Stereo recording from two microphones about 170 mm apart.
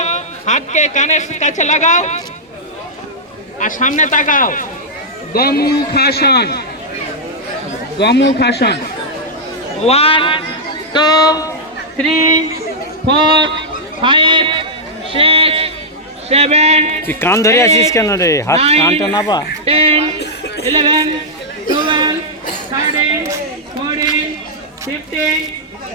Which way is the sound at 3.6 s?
50° left (ahead or behind).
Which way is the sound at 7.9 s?
85° left.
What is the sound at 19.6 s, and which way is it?
A man's voice, 35° right (ahead or behind).